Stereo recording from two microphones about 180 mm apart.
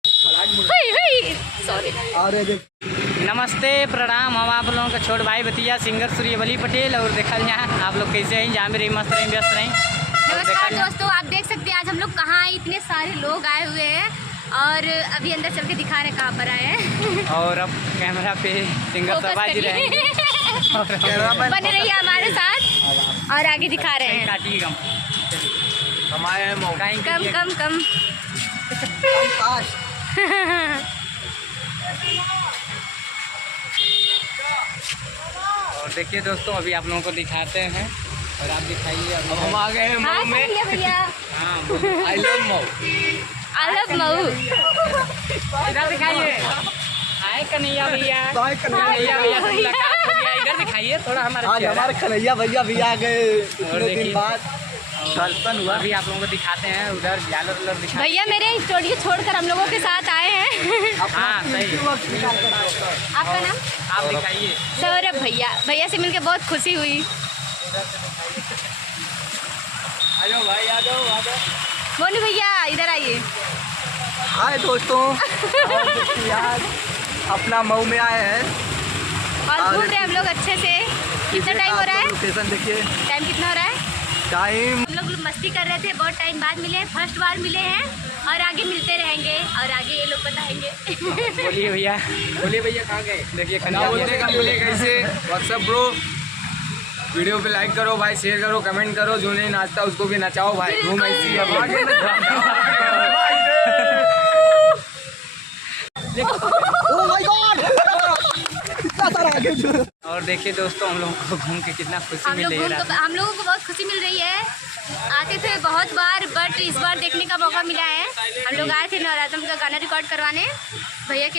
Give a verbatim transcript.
नमस्ते प्रणाम। हम आप लोगों का छोट भाई भतीजा सिंगर सूर्यवली पटेल और देखल यहाँ आप लोग कैसे हैं, जहाँ भी रही मस्त रही व्यस्त रही। नमस्कार दोस्तों, आप देख सकते हैं आज हम लोग कहाँ आए, इतने सारे लोग आए हुए हैं और अभी अंदर चल के दिखा रहे कहाँ पर आए हैं। और अब कैमरा पे सिंगर सरबाजी रहे बने रहिए हमारे साथ और आगे दिखा रहे हैं। कम कम कम और देखिए दोस्तों अभी आप लोगों को दिखाते हैं और आप दिखाइए। अब हम आ गए हैं मऊ में। भैया I love Mau, I love Mau. इधर दिखाइए। हाय कन्हैया भैया, कन्हैया भैया से मुलाकात हो गया। इधर दिखाइए थोड़ा हमारे आज हमारे कन्हैया भैया भी आ गए इतने दिन बाद। हुआ अभी आप लोगों को दिखाते हैं उधर जालर उलर दिखा। भैया मेरे स्टूडियो छोड़कर हम लोगों के साथ आए हैं। हाँ सही। आपका नाम आप दिखाइए। सौरभ भैया, भैया से मिलकर बहुत खुशी हुई। आ जाओ भाई, आ जाओ आ जाओ। मोनू भैया इधर आइए। हाय दोस्तों, यार अपना मऊ में आए हैं और घूम रहे हैं हम लोग अच्छे से। कितना टाइम हो रहा है? लोकेशन देखिए। टाइम कितना हो रहा है? टाइम हम लोग मस्ती कर रहे थे, बहुत टाइम बाद मिले, फर्स्ट बार मिले हैं और आगे मिलते रहेंगे और आगे ये लोग बताएंगे। बोलिए भैया, बोलिए भैया कहाँ गए? देखिए बोलिए कैसे। व्हाट्सअप ब्रो, वीडियो पे लाइक करो भाई, शेयर करो, कमेंट करो, जो नहीं नाचता उसको भी नचाओ भाई। घूम ऐसी और देखिए दोस्तों हम लोगों को घूम के कितना खुशी मिल रही है। हम लोगों को बहुत खुशी मिल रही है। आते थे बहुत बार बट इस बार देखने का मौका मिला है। हम लोग आए थे नवरात्र का गाना रिकॉर्ड करवाने भैया के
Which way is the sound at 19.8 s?
40° right (ahead or behind).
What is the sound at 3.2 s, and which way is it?
Speech, 10° left (ahead or behind).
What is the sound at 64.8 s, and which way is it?
Speech, 10° left (ahead or behind).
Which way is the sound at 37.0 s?
50° right (ahead or behind).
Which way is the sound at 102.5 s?
10° right (ahead or behind).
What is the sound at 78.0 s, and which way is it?
Speech, 15° right (ahead or behind).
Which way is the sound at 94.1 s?
15° right (ahead or behind).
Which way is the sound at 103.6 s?
10° left (ahead or behind).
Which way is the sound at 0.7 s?
5° right (ahead or behind).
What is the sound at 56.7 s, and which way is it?
Speech, 15° right (ahead or behind).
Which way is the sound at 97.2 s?
15° right (ahead or behind).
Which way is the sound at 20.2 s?
30° right (ahead or behind).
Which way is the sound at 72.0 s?
10° left (ahead or behind).